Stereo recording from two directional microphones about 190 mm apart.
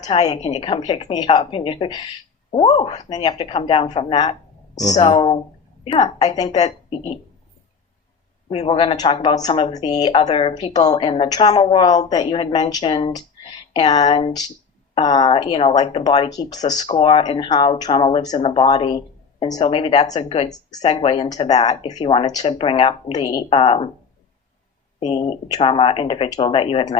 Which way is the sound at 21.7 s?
35° left (ahead or behind).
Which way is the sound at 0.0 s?
25° left (ahead or behind).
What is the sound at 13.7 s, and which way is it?
Speech, 25° left (ahead or behind).